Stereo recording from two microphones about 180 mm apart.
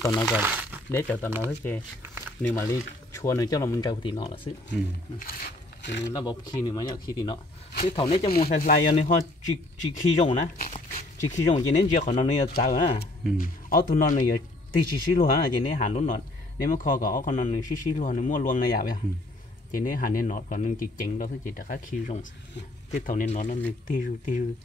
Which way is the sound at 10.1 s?
40° left (ahead or behind).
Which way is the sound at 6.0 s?
20° left (ahead or behind).